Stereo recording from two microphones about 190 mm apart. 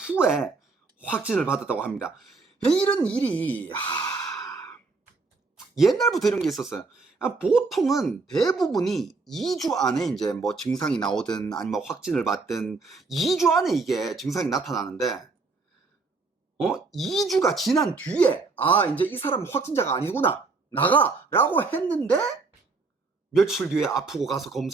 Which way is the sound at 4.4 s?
20° left (ahead or behind).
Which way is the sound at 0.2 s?
Centre (ahead or behind).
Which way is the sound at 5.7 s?
Centre (ahead or behind).